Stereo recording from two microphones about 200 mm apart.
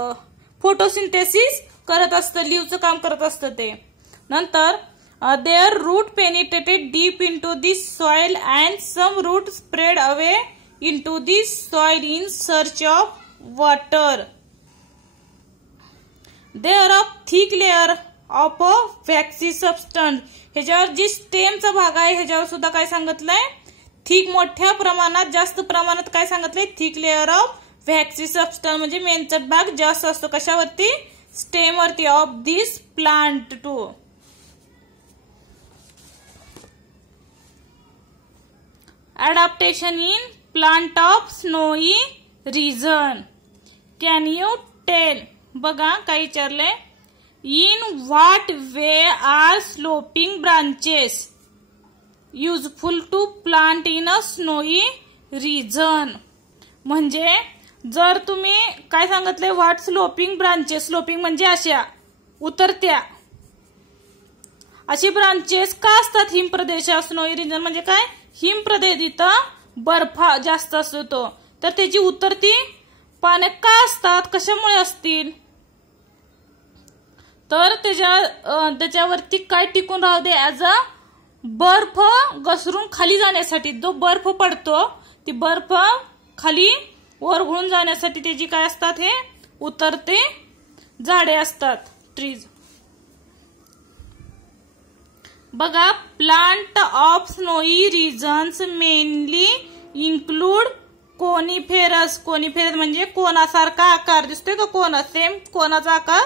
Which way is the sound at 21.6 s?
30° right (ahead or behind).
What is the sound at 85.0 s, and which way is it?
A woman's voice, 25° right (ahead or behind).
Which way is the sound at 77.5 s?
25° right (ahead or behind).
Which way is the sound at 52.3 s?
20° right (ahead or behind).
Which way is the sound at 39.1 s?
20° right (ahead or behind).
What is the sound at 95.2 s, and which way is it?
A woman's voice, 20° right (ahead or behind).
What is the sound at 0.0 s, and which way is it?
A woman's voice, 25° right (ahead or behind).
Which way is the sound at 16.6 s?
30° right (ahead or behind).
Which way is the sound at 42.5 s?
20° right (ahead or behind).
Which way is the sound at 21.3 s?
30° right (ahead or behind).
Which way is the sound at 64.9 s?
20° right (ahead or behind).